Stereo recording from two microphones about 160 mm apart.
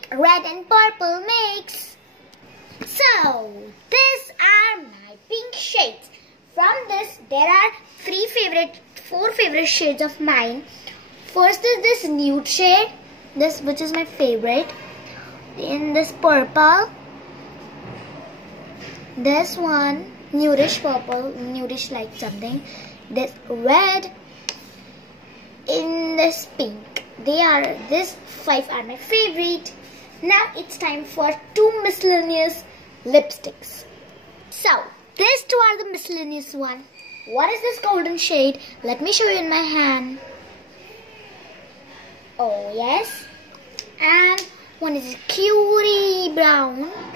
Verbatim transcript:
red and purple mix. So, these are my pink shades. From this, there are three favorite, four favorite shades of mine. First is this nude shade, this which is my favorite. Then this purple. This one, nudish purple, nudish like something. This red. In this pink. They are, these five are my favorite. Now it's time for two miscellaneous lipsticks. So, these two are the miscellaneous one. What is this golden shade? Let me show you in my hand. Oh yes. And one is cutie brown.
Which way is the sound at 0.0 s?
25° right (ahead or behind).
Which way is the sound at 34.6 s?
30° right (ahead or behind).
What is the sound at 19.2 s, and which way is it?
A child's voice, 20° right (ahead or behind).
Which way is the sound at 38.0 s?
30° right (ahead or behind).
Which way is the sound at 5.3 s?
25° right (ahead or behind).